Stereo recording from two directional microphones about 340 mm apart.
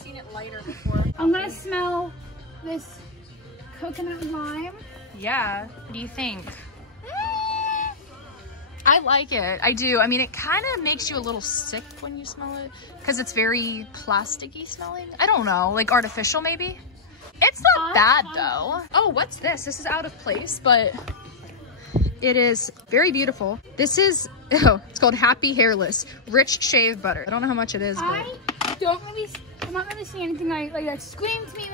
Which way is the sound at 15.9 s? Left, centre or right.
Centre.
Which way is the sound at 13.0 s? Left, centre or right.
Centre.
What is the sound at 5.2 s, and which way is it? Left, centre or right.
A woman's voice, centre.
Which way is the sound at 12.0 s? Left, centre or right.
Right.